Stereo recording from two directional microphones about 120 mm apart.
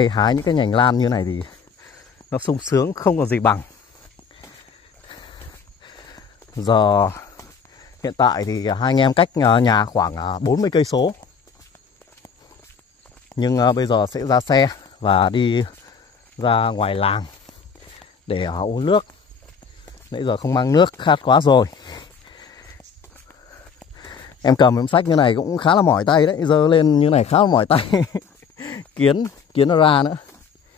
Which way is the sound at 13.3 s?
30° left (ahead or behind).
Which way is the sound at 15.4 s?
40° left (ahead or behind).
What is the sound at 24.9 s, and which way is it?
Speech, 45° left (ahead or behind).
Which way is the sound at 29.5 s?
50° left (ahead or behind).